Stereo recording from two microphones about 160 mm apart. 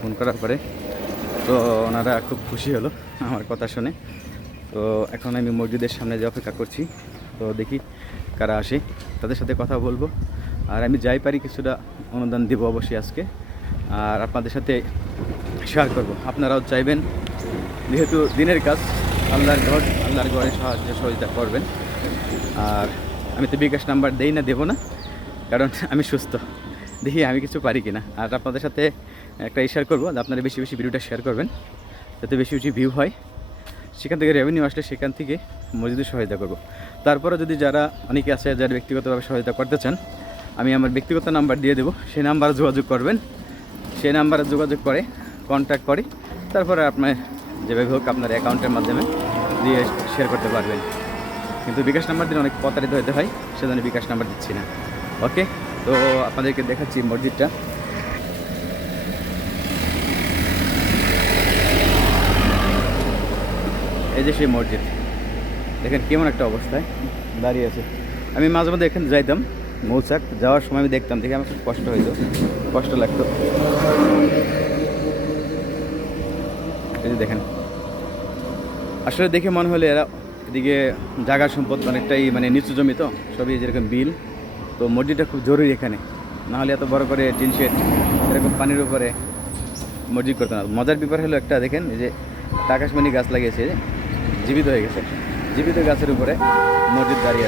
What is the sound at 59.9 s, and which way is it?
Vehicle, 90° right.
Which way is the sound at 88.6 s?
10° left (ahead or behind).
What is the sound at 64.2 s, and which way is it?
Speech, 10° left (ahead or behind).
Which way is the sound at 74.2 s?
70° left (ahead or behind).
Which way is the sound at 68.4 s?
5° left (ahead or behind).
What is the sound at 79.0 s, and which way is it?
Speech, 10° left (ahead or behind).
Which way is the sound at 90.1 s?
5° left (ahead or behind).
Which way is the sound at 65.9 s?
5° left (ahead or behind).